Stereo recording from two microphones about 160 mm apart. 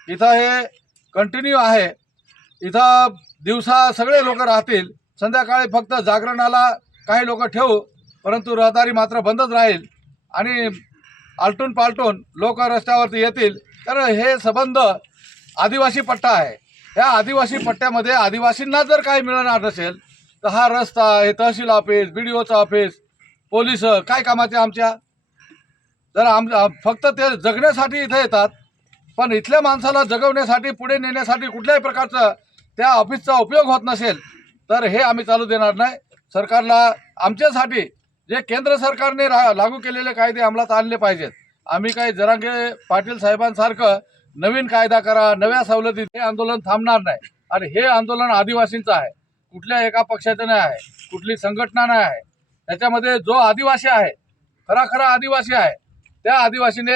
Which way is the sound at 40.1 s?
25° left (ahead or behind).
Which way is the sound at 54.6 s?
5° right (ahead or behind).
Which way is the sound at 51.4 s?
5° right (ahead or behind).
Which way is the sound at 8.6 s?
Centre (ahead or behind).